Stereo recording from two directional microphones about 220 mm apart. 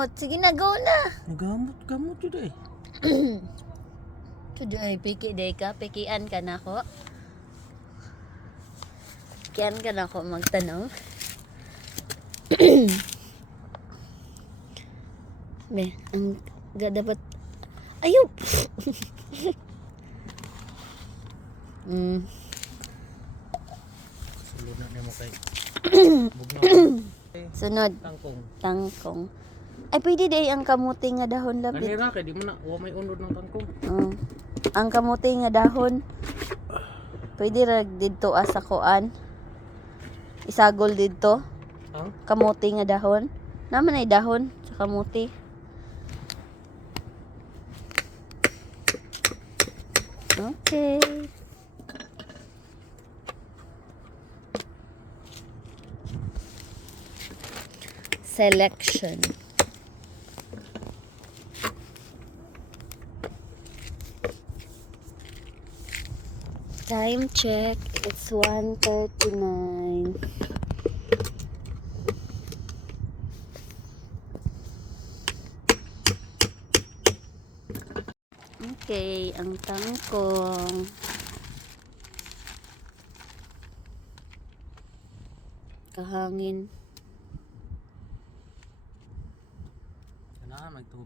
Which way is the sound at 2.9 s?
20° right (ahead or behind).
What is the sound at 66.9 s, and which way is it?
Speech, 20° right (ahead or behind).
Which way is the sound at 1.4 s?
40° right (ahead or behind).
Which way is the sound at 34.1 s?
15° left (ahead or behind).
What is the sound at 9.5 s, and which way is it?
A woman's voice, 10° left (ahead or behind).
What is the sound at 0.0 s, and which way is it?
Speech, 15° right (ahead or behind).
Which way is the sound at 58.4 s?
40° right (ahead or behind).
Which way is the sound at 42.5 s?
15° right (ahead or behind).